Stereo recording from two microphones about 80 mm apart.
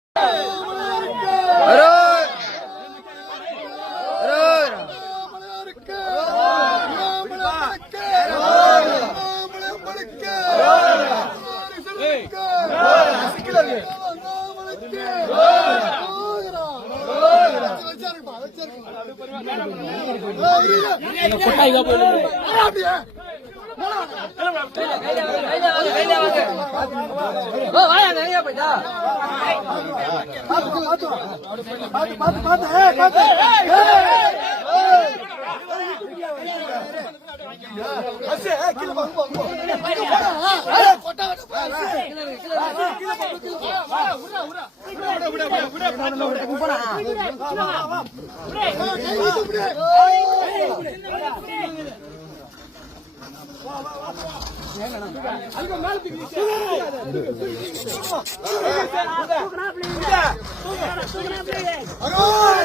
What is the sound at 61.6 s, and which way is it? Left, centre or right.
Speech, right.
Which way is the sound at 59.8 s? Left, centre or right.
Centre.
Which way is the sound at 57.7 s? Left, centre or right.
Right.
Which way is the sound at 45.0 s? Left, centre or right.
Right.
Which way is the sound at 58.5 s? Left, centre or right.
Centre.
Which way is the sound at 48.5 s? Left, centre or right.
Centre.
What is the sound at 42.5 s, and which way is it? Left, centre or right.
Chatter, right.